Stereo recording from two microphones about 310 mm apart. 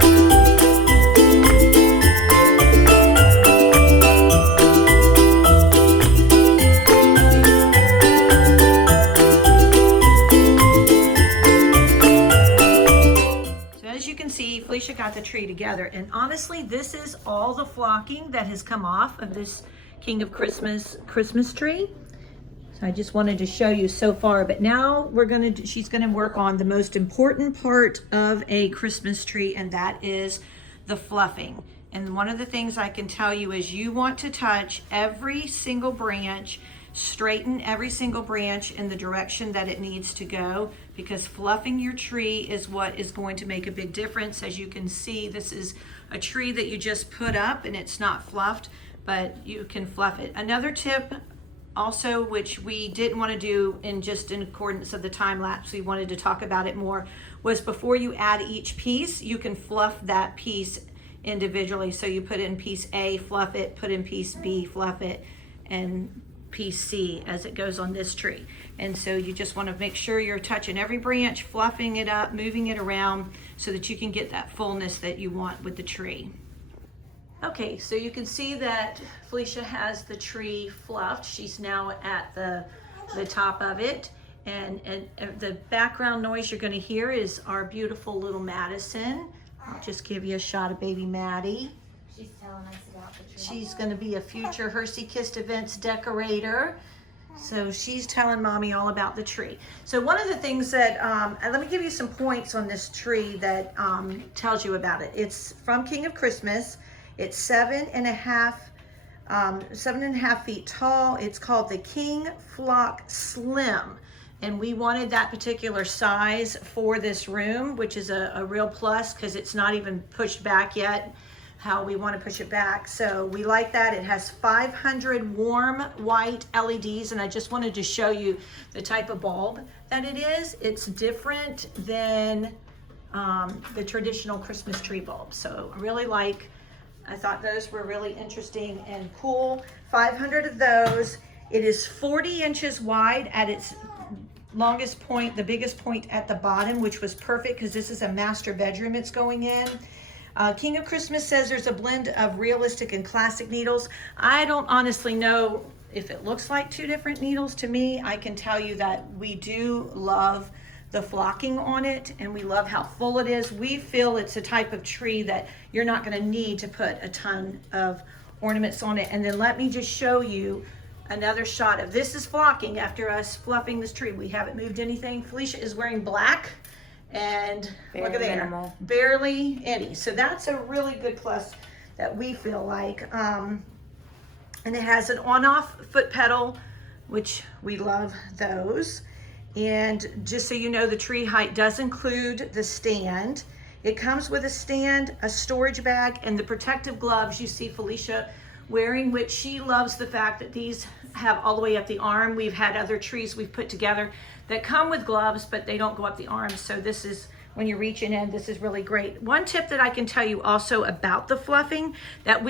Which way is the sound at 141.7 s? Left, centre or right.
Centre.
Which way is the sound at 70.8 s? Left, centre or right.
Centre.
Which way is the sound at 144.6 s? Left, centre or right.
Centre.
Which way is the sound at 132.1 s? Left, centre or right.
Centre.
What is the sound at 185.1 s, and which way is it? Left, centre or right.
Speech, centre.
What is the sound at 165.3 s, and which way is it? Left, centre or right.
Speech, centre.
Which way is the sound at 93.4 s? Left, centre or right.
Centre.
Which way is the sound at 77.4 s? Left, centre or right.
Centre.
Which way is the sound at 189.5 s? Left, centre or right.
Centre.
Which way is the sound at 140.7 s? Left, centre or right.
Centre.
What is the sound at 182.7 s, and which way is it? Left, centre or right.
Speech, centre.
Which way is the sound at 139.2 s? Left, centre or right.
Right.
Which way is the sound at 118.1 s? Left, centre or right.
Centre.